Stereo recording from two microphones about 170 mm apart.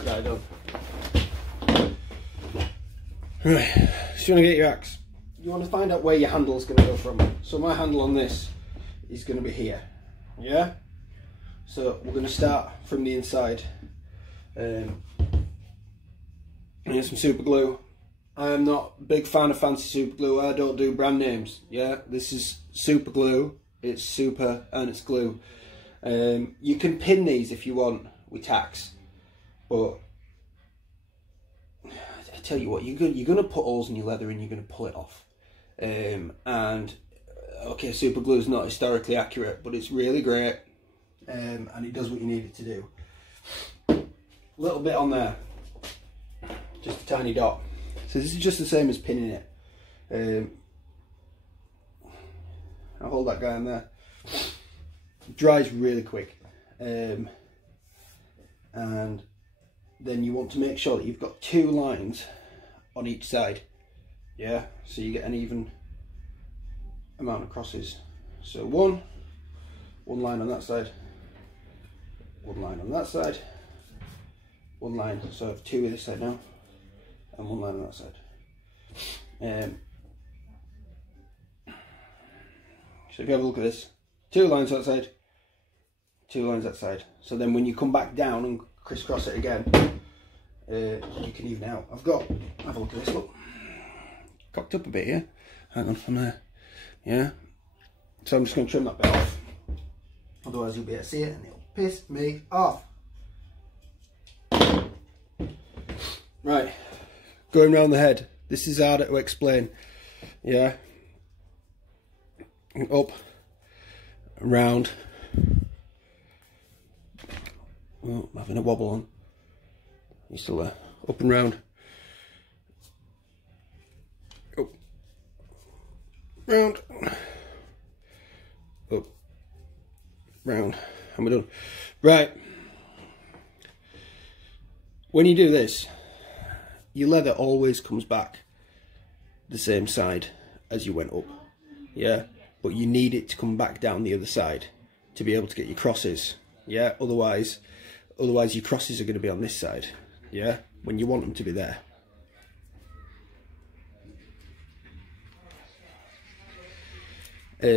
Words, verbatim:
Yeah, done. Right, so you want to get your axe. You want to find out where your handle's going to go from. So my handle on this is going to be here. Yeah? So we're going to start from the inside. Um, here's some super glue. I am not a big fan of fancy super glue. I don't do brand names. Yeah? This is super glue. It's super and it's glue. Um, you can pin these if you want with tacks. But I tell you what, you're going, you're going to put holes in your leather and you're going to pull it off. Um, and okay, super glue is not historically accurate, but it's really great, um, and it does what you need it to do. A little bit on there, just a tiny dot. So this is just the same as pinning it. Um, I'll hold that guy in there. It dries really quick, um, and then you want to make sure that you've got two lines on each side. Yeah, so you get an even amount of crosses. So one, one line on that side, one line on that side, one line, so I have two on this side now, and one line on that side. Um, so if you have a look at this, two lines that side, two lines that side. So then when you come back down and crisscross it again, uh, you can even out. I've got, have a look at this, look. Cocked up a bit here. Hang on from there. Yeah. So I'm just going to trim that bit off. Otherwise you'll be able to see it and it'll piss me off. Right. Going round the head. This is harder to explain. Yeah. Up. Round. Oh, I'm having a wobble on. You're still there. Up and round. Round, up, round, and we're done. Right, when you do this, your leather always comes back the same side as you went up, yeah, but you need it to come back down the other side to be able to get your crosses, yeah, otherwise, otherwise your crosses are going to be on this side, yeah, when you want them to be there.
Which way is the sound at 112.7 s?
55° left (ahead or behind).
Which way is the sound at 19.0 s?
40° left (ahead or behind).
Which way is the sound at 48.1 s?
45° left (ahead or behind).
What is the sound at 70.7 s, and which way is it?
Speech, 40° left (ahead or behind).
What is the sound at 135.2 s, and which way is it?
Speech, 40° left (ahead or behind).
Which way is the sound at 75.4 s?
45° left (ahead or behind).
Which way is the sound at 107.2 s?
55° left (ahead or behind).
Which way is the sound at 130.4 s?
60° left (ahead or behind).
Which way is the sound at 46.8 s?
25° left (ahead or behind).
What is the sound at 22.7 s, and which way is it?
Speech, 45° left (ahead or behind).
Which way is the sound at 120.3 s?
30° left (ahead or behind).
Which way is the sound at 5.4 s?
30° left (ahead or behind).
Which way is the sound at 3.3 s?
65° left (ahead or behind).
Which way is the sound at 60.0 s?
35° left (ahead or behind).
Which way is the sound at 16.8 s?
45° left (ahead or behind).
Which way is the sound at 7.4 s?
35° left (ahead or behind).